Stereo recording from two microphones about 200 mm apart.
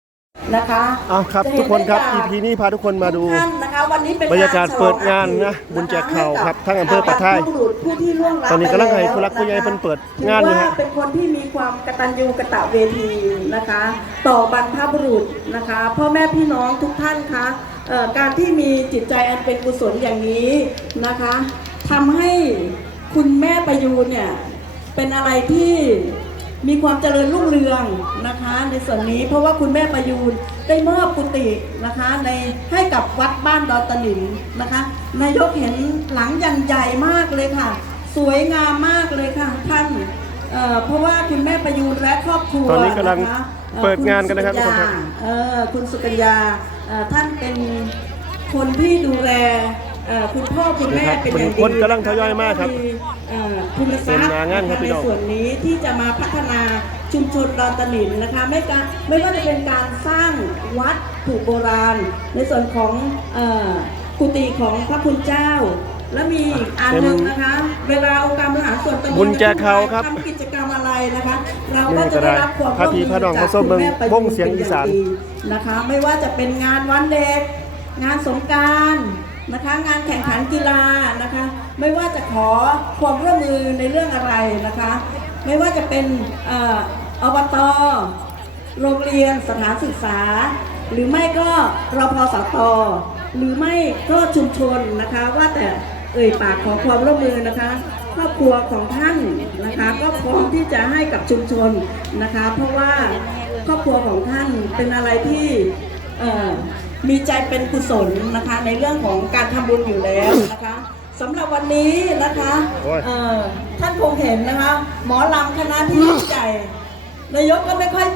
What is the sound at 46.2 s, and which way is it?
A woman's voice, 25° left (ahead or behind).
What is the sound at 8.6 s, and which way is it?
A woman's voice, 15° left (ahead or behind).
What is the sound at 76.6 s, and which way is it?
A woman's voice, 25° left (ahead or behind).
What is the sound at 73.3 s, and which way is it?
A woman's voice, 20° left (ahead or behind).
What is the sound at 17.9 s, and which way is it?
A woman's voice, 15° left (ahead or behind).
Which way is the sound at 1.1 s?
15° right (ahead or behind).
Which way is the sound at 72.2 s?
10° left (ahead or behind).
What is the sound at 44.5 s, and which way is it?
A woman's voice, 20° left (ahead or behind).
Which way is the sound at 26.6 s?
25° left (ahead or behind).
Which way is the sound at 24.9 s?
25° left (ahead or behind).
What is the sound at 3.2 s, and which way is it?
A woman's voice, 5° left (ahead or behind).